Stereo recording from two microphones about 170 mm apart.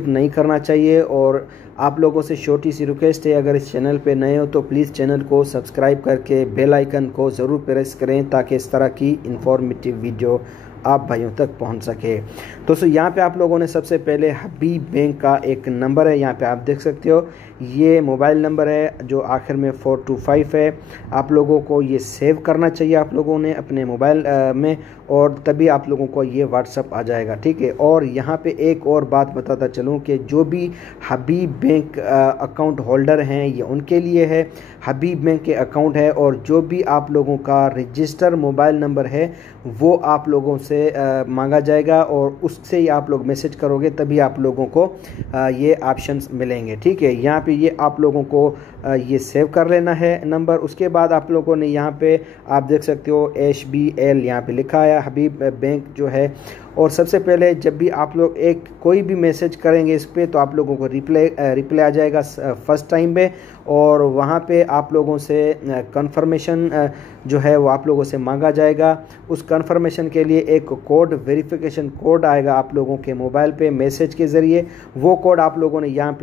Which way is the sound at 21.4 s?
15° left (ahead or behind).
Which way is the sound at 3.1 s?
10° right (ahead or behind).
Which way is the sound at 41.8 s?
5° left (ahead or behind).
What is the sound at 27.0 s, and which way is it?
Speech, 15° right (ahead or behind).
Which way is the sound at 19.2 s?
15° right (ahead or behind).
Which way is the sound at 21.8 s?
5° right (ahead or behind).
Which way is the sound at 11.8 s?
10° right (ahead or behind).